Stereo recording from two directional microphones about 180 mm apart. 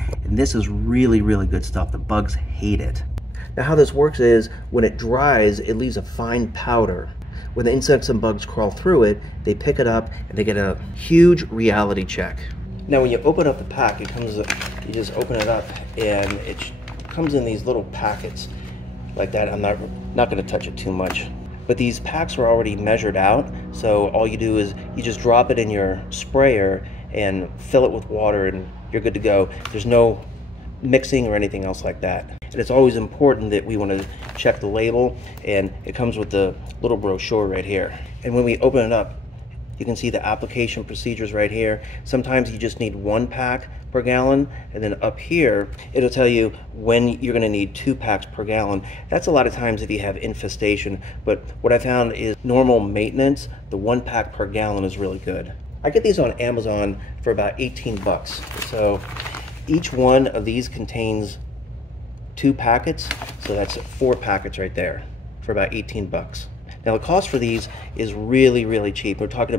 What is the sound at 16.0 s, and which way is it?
A man's voice, 50° left (ahead or behind).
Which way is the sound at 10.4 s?
10° left (ahead or behind).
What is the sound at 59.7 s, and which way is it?
Speech, 45° left (ahead or behind).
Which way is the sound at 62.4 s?
45° left (ahead or behind).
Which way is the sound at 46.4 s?
40° left (ahead or behind).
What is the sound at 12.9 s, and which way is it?
Speech, 50° left (ahead or behind).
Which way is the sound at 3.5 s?
15° left (ahead or behind).